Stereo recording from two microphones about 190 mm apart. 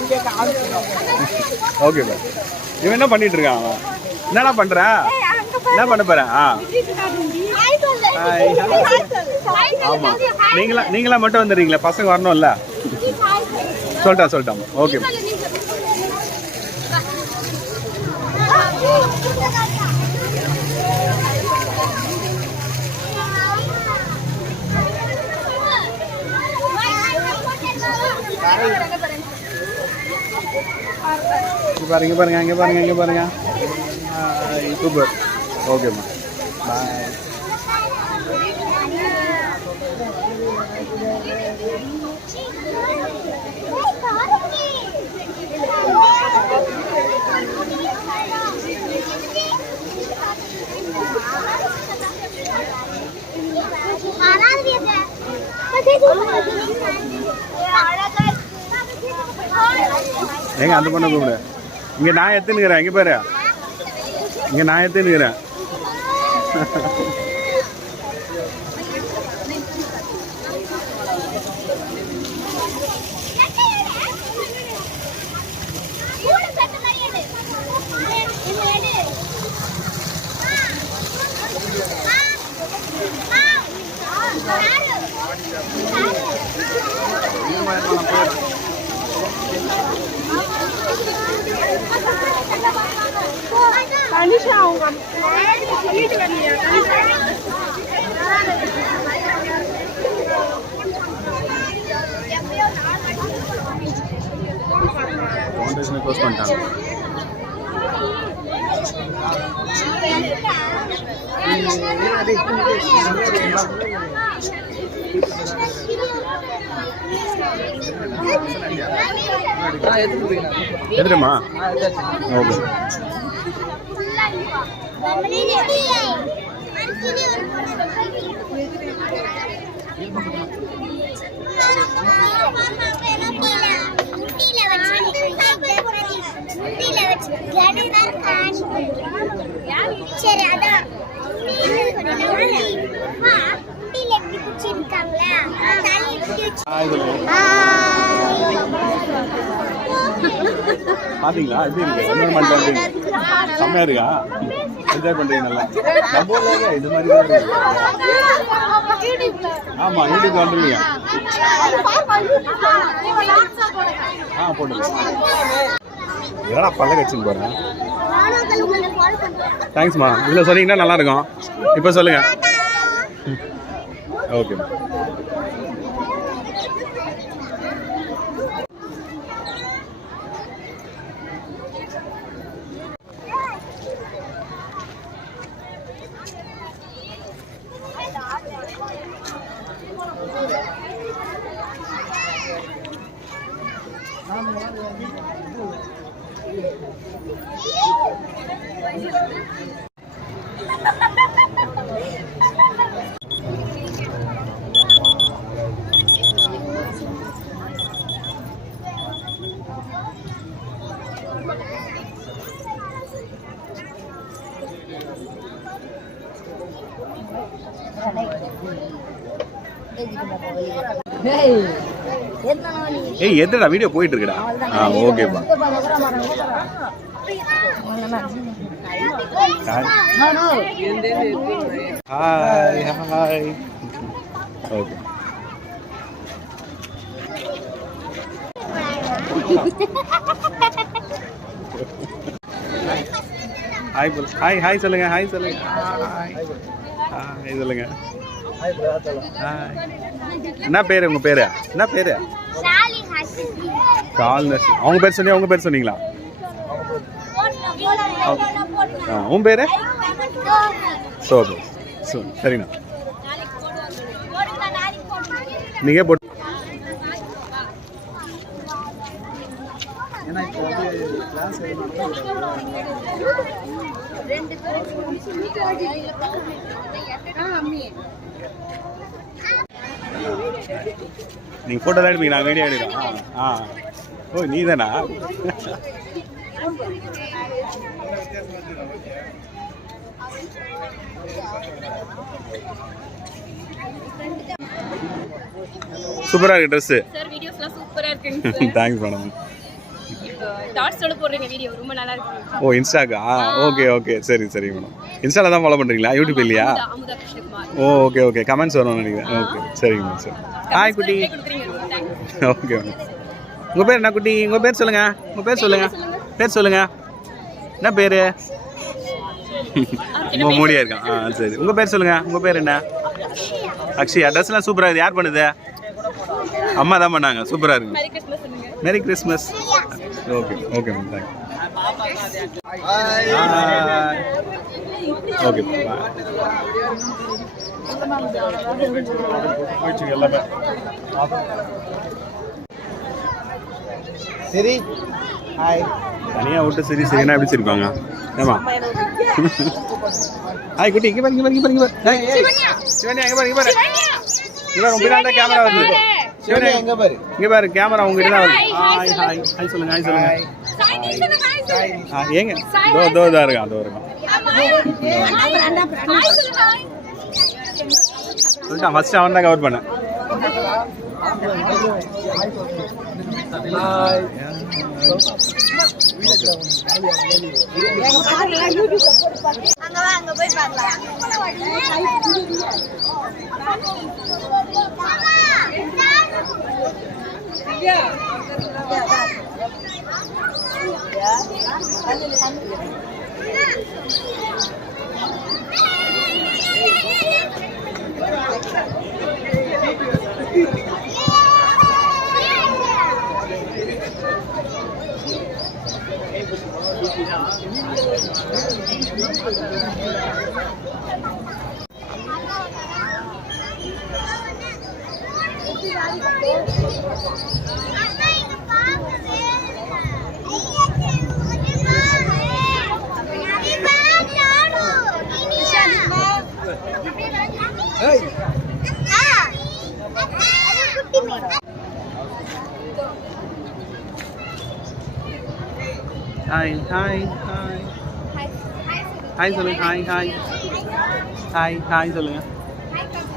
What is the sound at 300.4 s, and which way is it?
Speech, centre (ahead or behind).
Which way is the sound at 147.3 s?
5° left (ahead or behind).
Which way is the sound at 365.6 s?
45° left (ahead or behind).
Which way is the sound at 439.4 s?
Centre (ahead or behind).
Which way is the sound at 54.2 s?
60° left (ahead or behind).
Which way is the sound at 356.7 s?
30° right (ahead or behind).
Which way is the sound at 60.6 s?
15° right (ahead or behind).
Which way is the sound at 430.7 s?
15° right (ahead or behind).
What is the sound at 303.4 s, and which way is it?
Speech, centre (ahead or behind).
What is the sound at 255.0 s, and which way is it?
Speech, 15° right (ahead or behind).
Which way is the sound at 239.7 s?
10° right (ahead or behind).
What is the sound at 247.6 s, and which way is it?
Speech, centre (ahead or behind).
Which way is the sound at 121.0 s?
20° right (ahead or behind).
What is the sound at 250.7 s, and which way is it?
Speech, 5° right (ahead or behind).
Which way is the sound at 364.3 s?
45° right (ahead or behind).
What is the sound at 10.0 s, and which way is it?
A child's voice, 35° right (ahead or behind).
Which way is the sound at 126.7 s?
55° right (ahead or behind).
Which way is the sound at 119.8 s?
50° right (ahead or behind).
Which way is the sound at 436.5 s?
Centre (ahead or behind).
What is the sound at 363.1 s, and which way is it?
Speech, centre (ahead or behind).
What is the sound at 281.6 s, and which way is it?
A man's voice, 10° right (ahead or behind).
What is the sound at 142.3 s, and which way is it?
A child's voice, 55° right (ahead or behind).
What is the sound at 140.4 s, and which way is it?
A child's voice, 45° right (ahead or behind).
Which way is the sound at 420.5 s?
15° left (ahead or behind).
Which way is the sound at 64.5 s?
20° right (ahead or behind).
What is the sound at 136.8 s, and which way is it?
Speech, 55° right (ahead or behind).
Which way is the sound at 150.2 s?
60° left (ahead or behind).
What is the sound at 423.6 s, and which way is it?
Children playing, 55° left (ahead or behind).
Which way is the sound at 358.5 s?
25° left (ahead or behind).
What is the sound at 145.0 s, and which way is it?
A child's voice, 50° right (ahead or behind).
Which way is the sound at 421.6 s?
60° left (ahead or behind).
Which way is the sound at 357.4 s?
5° right (ahead or behind).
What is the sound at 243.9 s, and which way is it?
Speech, 10° right (ahead or behind).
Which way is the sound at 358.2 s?
5° left (ahead or behind).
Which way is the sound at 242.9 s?
65° right (ahead or behind).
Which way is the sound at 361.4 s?
55° right (ahead or behind).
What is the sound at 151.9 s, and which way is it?
Speech, 10° right (ahead or behind).